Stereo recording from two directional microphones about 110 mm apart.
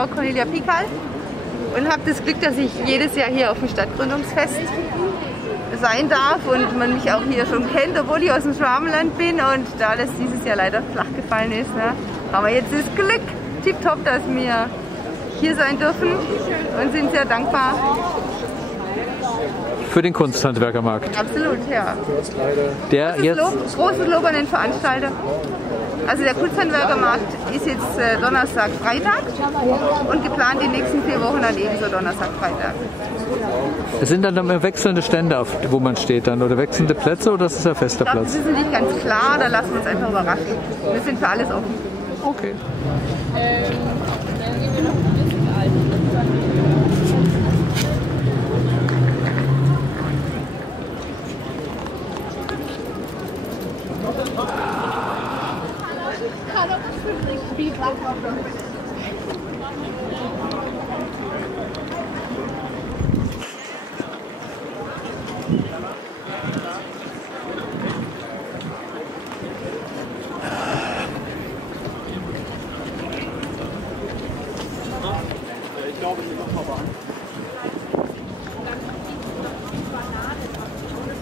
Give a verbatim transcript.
Cornelia Pikal und habe das Glück, dass ich jedes Jahr hier auf dem Stadtgründungsfest sein darf und man mich auch hier schon kennt, obwohl ich aus dem Schwabenland bin, und da das dieses Jahr leider flach gefallen ist, ne, haben wir jetzt das Glück, tipptopp, dass wir hier sein dürfen und sind sehr dankbar. Für den Kunsthandwerkermarkt. Absolut, ja. Der großes, jetzt Lob, großes Lob an den Veranstalter. Also der Kunsthandwerkermarkt ist jetzt äh, Donnerstag, Freitag und geplant die nächsten vier Wochen dann ebenso Donnerstag, Freitag. Es sind dann immer wechselnde Stände, auf wo man steht dann, oder wechselnde Plätze, oder ist es ein fester Platz? Das ist nicht ganz klar, da lassen wir uns einfach überraschen. Wir sind für alles offen. Okay. Ähm, dann gehen wir noch ein bisschen alt. Ich glaube, sie kommt mal an.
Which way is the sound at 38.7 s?
5° left (ahead or behind).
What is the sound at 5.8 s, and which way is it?
Speech, 5° left (ahead or behind).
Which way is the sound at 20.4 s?
15° left (ahead or behind).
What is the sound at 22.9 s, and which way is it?
A man's voice, 10° left (ahead or behind).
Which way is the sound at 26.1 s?
5° left (ahead or behind).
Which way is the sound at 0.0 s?
5° left (ahead or behind).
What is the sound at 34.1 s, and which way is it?
A man's voice, 15° left (ahead or behind).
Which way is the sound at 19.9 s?
5° left (ahead or behind).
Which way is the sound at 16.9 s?
10° left (ahead or behind).